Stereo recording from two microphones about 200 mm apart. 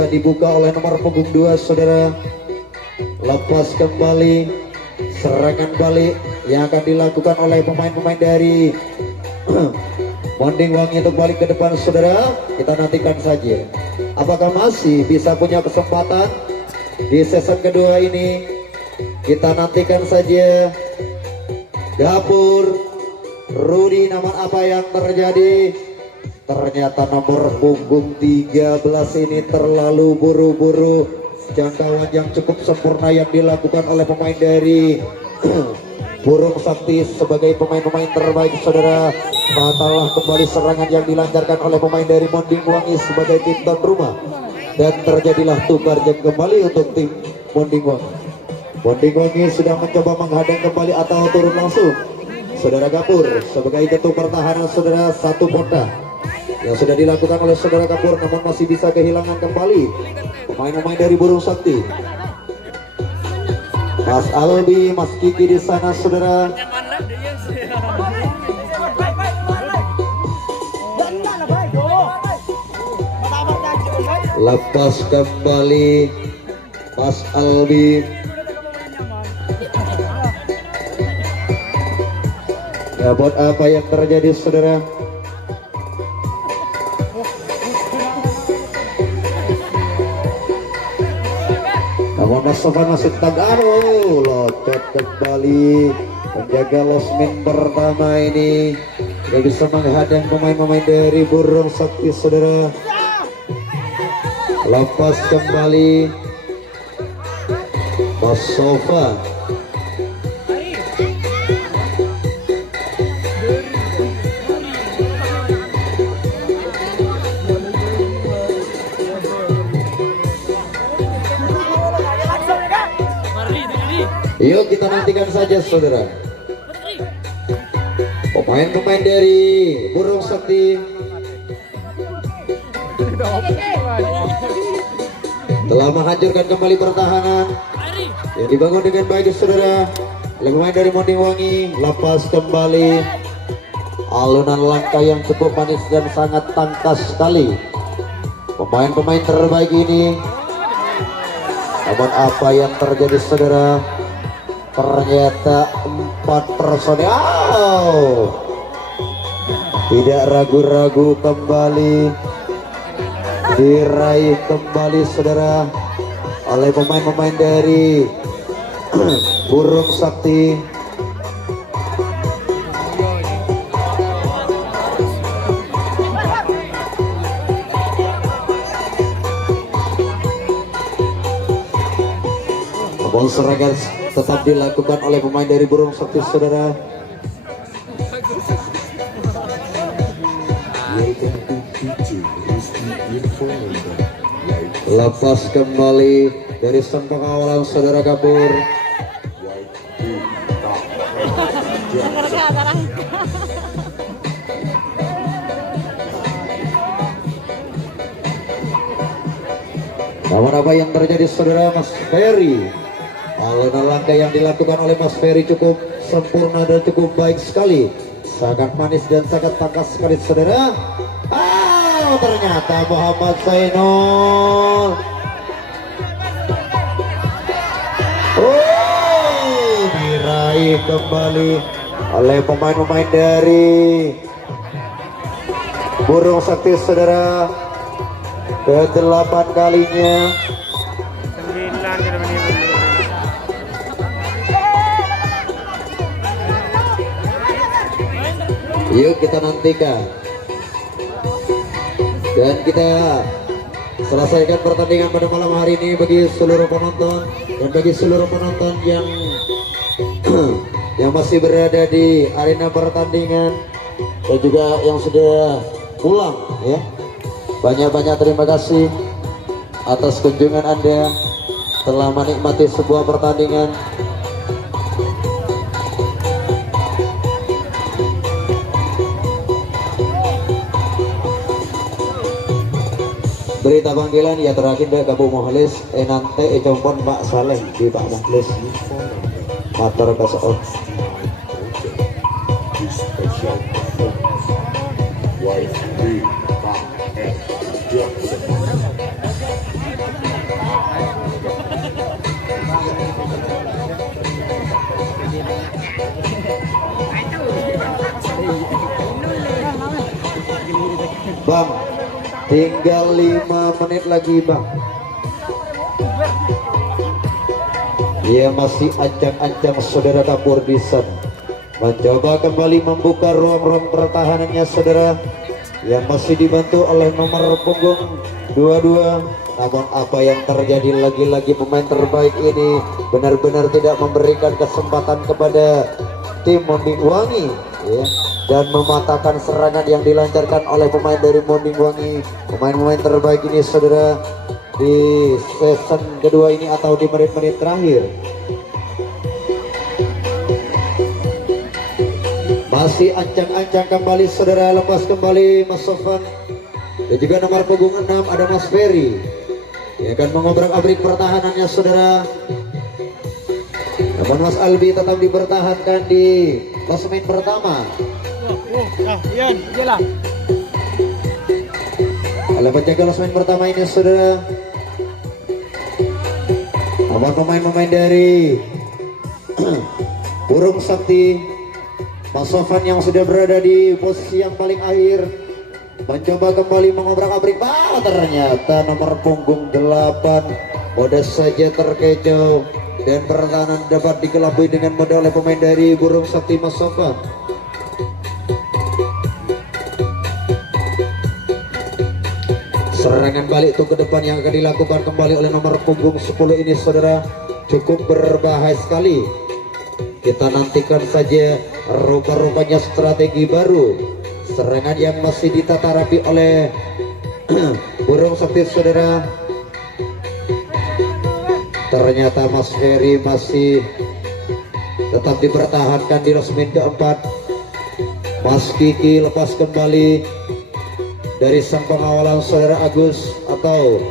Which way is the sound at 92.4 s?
40° left (ahead or behind).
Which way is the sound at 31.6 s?
55° left (ahead or behind).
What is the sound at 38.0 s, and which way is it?
Music, 50° left (ahead or behind).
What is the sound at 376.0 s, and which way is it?
Music, 45° left (ahead or behind).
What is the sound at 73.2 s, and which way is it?
Music, 40° left (ahead or behind).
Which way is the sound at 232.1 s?
10° left (ahead or behind).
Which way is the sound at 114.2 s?
55° left (ahead or behind).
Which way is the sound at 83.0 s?
40° left (ahead or behind).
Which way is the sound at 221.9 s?
45° left (ahead or behind).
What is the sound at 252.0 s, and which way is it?
A man's voice, 50° left (ahead or behind).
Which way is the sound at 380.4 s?
45° left (ahead or behind).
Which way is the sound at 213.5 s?
55° left (ahead or behind).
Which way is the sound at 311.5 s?
40° left (ahead or behind).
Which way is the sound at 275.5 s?
25° left (ahead or behind).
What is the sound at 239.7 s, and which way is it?
Speech, 30° left (ahead or behind).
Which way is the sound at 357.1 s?
60° left (ahead or behind).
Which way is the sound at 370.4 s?
45° left (ahead or behind).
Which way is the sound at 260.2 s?
55° left (ahead or behind).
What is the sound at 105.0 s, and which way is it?
Speech, 55° left (ahead or behind).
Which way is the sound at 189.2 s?
55° left (ahead or behind).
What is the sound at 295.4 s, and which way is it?
Music, 50° left (ahead or behind).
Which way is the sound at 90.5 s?
45° left (ahead or behind).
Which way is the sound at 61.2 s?
30° left (ahead or behind).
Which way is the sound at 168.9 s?
20° left (ahead or behind).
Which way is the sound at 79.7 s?
45° left (ahead or behind).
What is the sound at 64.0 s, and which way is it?
Music, 30° left (ahead or behind).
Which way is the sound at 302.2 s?
50° left (ahead or behind).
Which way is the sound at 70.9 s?
35° left (ahead or behind).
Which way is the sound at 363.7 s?
55° left (ahead or behind).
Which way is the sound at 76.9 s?
50° left (ahead or behind).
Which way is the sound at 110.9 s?
60° left (ahead or behind).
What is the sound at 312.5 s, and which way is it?
Speech, 45° left (ahead or behind).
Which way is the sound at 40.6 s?
45° left (ahead or behind).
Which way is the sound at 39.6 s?
25° left (ahead or behind).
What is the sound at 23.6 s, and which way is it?
Music, 50° left (ahead or behind).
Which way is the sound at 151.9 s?
15° left (ahead or behind).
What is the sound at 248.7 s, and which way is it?
Speech, 45° left (ahead or behind).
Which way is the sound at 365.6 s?
50° left (ahead or behind).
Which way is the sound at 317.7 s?
40° left (ahead or behind).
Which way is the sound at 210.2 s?
40° left (ahead or behind).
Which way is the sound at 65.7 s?
30° left (ahead or behind).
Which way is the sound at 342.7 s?
15° left (ahead or behind).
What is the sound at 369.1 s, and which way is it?
Speech, 35° right (ahead or behind).